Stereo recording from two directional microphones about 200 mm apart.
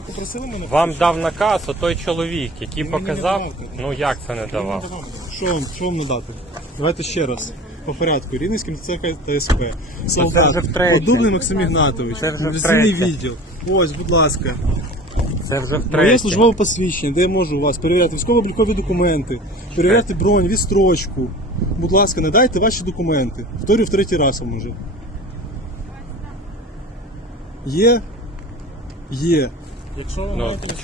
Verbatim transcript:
Попросили мене? Вам дав наказ отой чоловік, який він показав. Ну як це не давав? Що вам, що вам надати? Давайте ще раз. По порядку. Рівненський церква та СП. Солдат. Подубний Максим Ігнатович. Мобілізаційний відділ. Ось, будь ласка. Це вже втретє. Моє службове посвідчення, де я можу у вас перевіряти військово-облікові документи, перевіряти бронь, відстрочку. Будь ласка, надайте ваші документи. Повторюю в третій раз вам уже. Є? Є. Якщо ви маєте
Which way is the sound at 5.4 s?
40° left (ahead or behind).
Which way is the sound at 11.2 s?
70° left (ahead or behind).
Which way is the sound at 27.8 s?
50° left (ahead or behind).